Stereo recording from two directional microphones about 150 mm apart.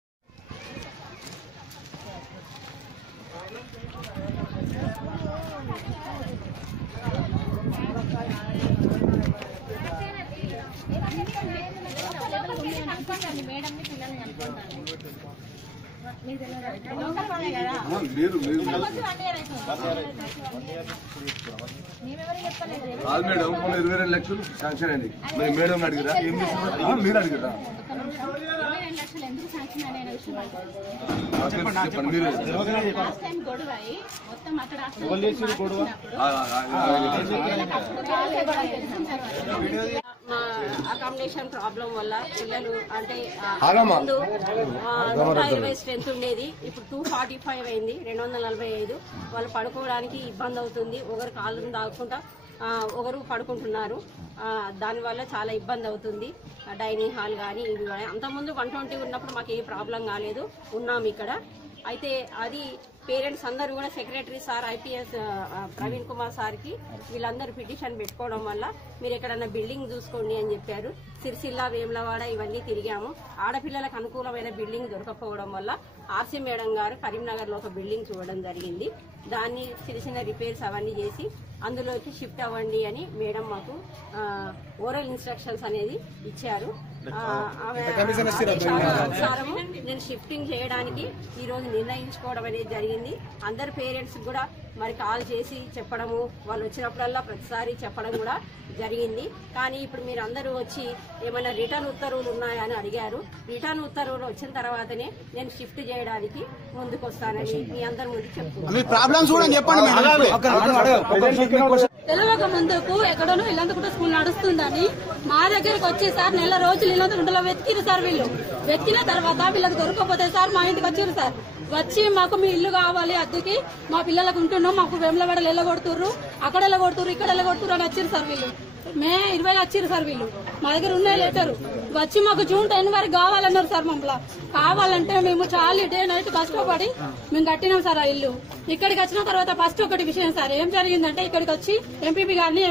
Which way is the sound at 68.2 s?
15° left (ahead or behind).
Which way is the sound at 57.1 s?
5° left (ahead or behind).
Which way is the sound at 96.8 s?
20° left (ahead or behind).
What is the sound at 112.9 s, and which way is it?
A woman's voice, centre (ahead or behind).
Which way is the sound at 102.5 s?
20° left (ahead or behind).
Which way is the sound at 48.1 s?
15° left (ahead or behind).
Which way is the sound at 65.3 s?
15° left (ahead or behind).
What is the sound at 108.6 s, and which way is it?
A man's voice, 30° left (ahead or behind).